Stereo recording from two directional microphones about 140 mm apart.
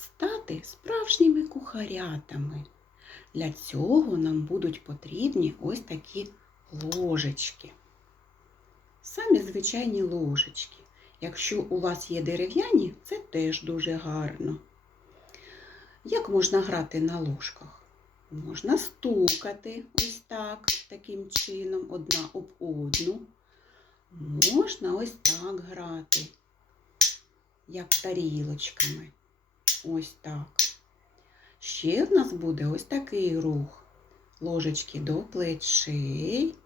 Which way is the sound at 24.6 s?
15° right (ahead or behind).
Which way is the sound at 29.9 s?
15° right (ahead or behind).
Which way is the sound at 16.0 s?
15° right (ahead or behind).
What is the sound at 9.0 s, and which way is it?
Speech, 20° right (ahead or behind).